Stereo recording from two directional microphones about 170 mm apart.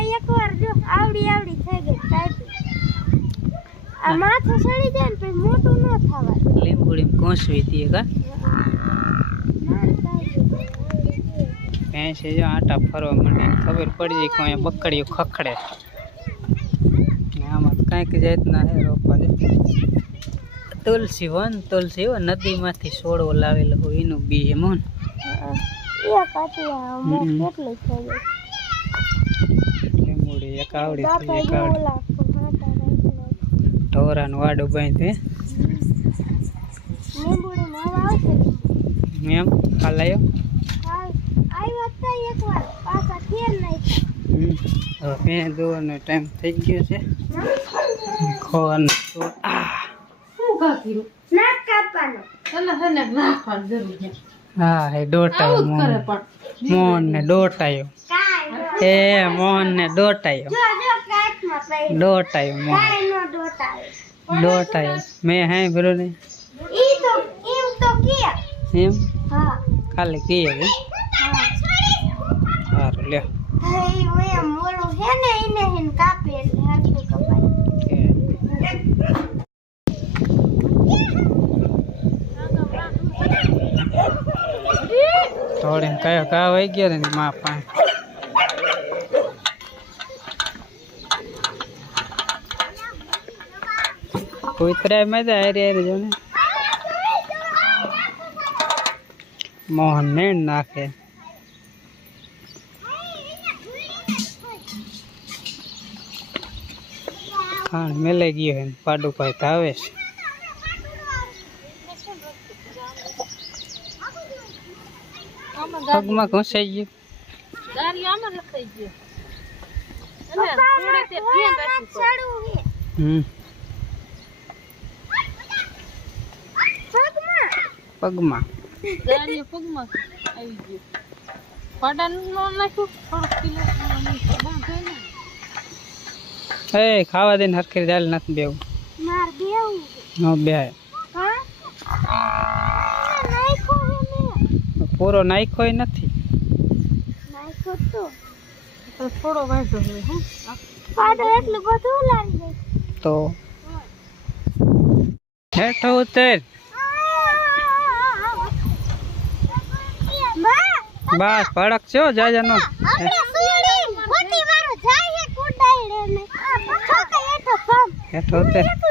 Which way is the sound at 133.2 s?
40° left (ahead or behind).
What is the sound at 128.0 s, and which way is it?
Speech, 15° left (ahead or behind).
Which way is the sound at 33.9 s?
5° right (ahead or behind).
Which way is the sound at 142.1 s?
55° right (ahead or behind).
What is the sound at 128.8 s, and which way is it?
Speech, 65° right (ahead or behind).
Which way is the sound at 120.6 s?
60° right (ahead or behind).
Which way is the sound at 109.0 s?
20° left (ahead or behind).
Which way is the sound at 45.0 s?
10° right (ahead or behind).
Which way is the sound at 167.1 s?
15° left (ahead or behind).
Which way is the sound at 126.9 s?
65° right (ahead or behind).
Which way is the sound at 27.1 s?
Centre (ahead or behind).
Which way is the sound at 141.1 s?
20° left (ahead or behind).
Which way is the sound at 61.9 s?
5° right (ahead or behind).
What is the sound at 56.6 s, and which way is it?
Speech, 5° right (ahead or behind).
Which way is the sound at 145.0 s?
Centre (ahead or behind).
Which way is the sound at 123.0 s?
5° right (ahead or behind).